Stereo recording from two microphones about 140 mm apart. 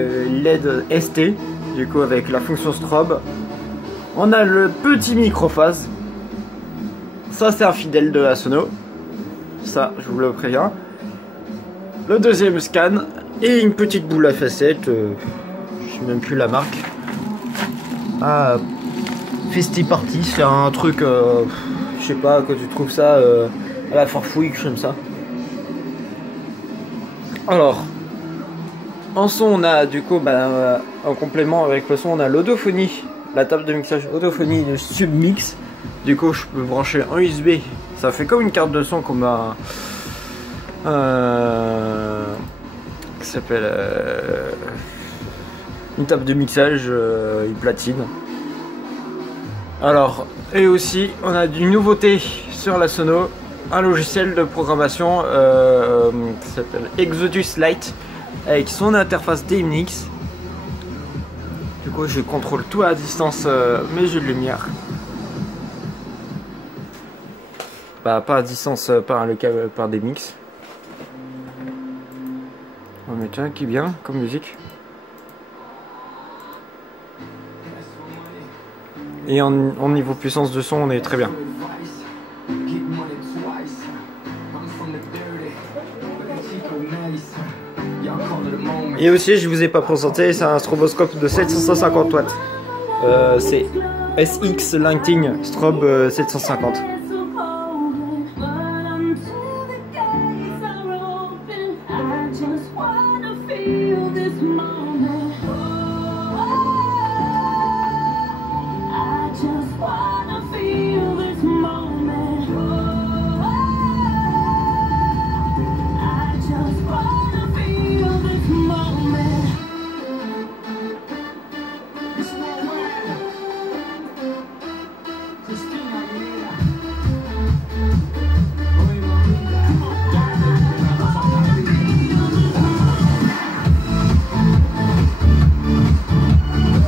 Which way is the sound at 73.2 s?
10° right (ahead or behind).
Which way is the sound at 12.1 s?
5° left (ahead or behind).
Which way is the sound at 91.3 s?
5° left (ahead or behind).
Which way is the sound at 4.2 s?
15° left (ahead or behind).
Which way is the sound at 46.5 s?
10° left (ahead or behind).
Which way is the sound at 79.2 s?
20° right (ahead or behind).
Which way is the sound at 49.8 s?
5° left (ahead or behind).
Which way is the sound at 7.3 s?
10° left (ahead or behind).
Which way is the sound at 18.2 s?
15° right (ahead or behind).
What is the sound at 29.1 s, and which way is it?
Speech, 10° left (ahead or behind).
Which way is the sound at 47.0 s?
20° left (ahead or behind).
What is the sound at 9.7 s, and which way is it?
Speech, 10° left (ahead or behind).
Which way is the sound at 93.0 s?
45° left (ahead or behind).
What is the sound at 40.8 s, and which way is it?
Mantra, 5° right (ahead or behind).